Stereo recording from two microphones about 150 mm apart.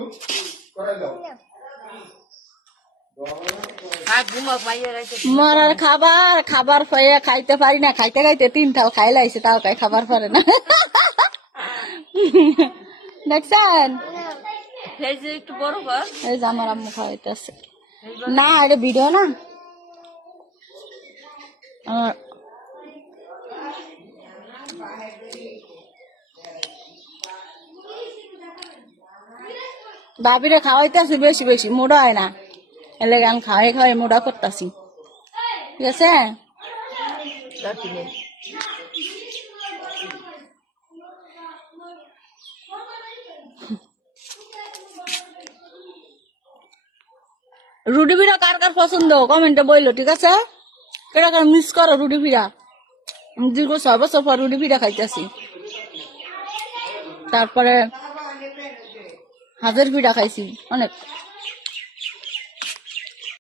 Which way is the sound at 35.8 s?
25° right (ahead or behind).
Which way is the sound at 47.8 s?
25° right (ahead or behind).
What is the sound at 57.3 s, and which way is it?
A man's voice, 25° right (ahead or behind).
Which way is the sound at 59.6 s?
25° right (ahead or behind).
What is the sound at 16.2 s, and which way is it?
Child singing, 30° right (ahead or behind).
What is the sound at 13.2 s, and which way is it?
Child singing, 25° right (ahead or behind).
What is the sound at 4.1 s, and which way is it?
Speech, centre (ahead or behind).